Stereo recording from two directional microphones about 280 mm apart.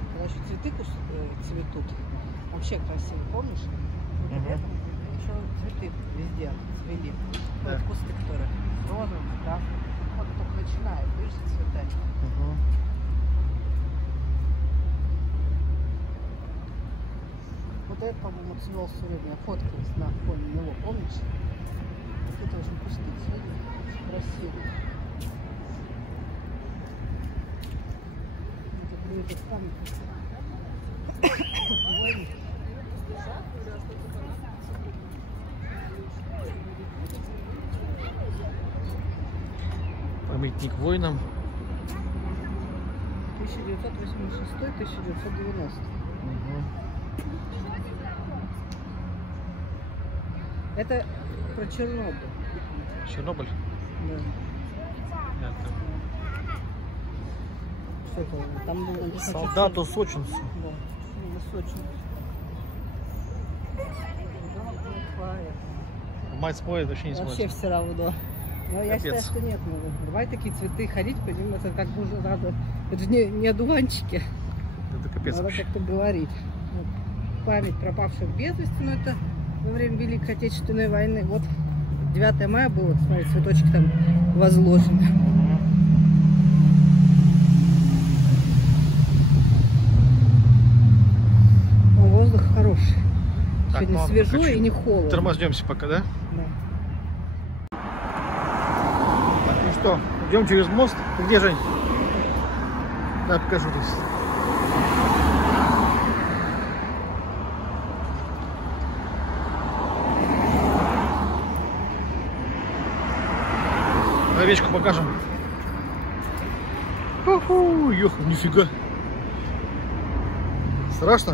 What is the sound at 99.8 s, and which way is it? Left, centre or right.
Speech, centre.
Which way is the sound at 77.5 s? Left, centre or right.
Left.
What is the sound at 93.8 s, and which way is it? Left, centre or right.
Speech, left.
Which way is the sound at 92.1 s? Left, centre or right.
Left.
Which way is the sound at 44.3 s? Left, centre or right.
Left.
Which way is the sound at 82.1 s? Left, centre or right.
Left.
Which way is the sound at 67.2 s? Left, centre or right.
Left.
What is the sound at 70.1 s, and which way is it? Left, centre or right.
Speech, left.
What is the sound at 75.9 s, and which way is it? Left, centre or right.
Speech, left.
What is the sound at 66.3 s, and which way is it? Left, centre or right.
Speech, centre.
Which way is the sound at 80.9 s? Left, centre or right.
Left.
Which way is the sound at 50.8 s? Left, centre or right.
Left.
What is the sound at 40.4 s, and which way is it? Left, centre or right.
Speech, centre.